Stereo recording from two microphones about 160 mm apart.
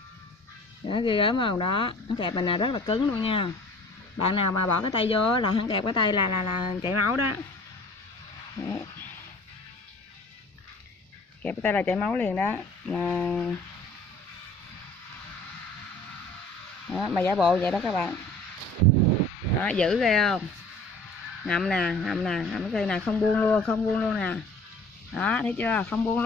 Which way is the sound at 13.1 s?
Centre (ahead or behind).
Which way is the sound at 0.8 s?
30° left (ahead or behind).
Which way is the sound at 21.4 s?
5° left (ahead or behind).